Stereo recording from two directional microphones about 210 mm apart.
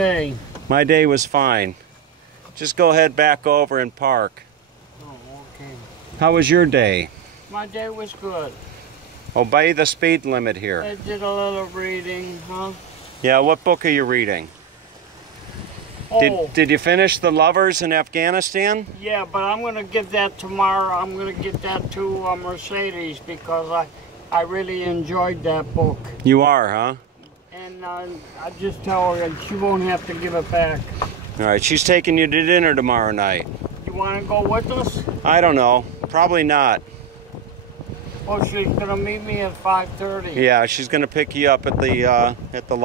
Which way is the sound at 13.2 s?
45° right (ahead or behind).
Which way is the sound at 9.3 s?
50° right (ahead or behind).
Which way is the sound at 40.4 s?
45° right (ahead or behind).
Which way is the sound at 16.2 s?
50° right (ahead or behind).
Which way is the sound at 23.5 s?
5° right (ahead or behind).